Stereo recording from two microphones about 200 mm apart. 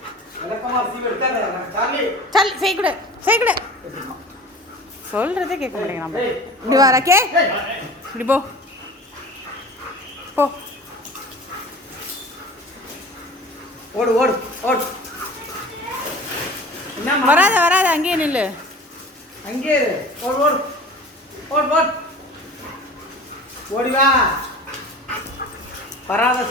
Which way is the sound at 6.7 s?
15° right (ahead or behind).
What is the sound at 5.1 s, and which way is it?
A woman's voice, 5° right (ahead or behind).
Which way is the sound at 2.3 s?
Centre (ahead or behind).